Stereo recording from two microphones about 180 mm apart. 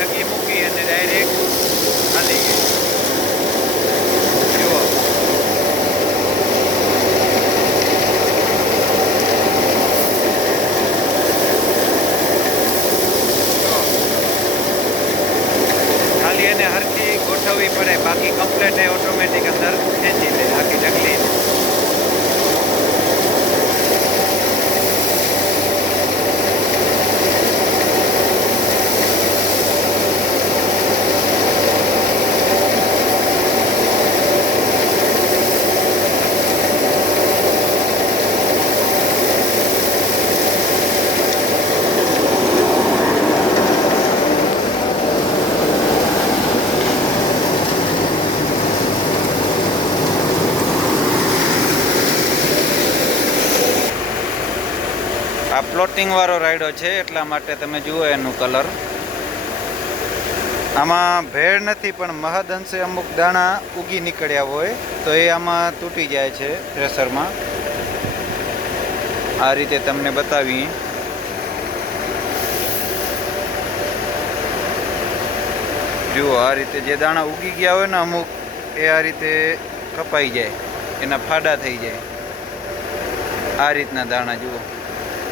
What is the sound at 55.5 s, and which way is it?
Speech, centre (ahead or behind).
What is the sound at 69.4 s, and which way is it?
Speech, 25° right (ahead or behind).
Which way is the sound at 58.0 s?
10° right (ahead or behind).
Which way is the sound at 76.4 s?
5° right (ahead or behind).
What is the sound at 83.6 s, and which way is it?
Speech, 10° right (ahead or behind).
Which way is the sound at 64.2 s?
20° right (ahead or behind).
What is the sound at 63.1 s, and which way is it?
Speech, 20° right (ahead or behind).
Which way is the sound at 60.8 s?
15° right (ahead or behind).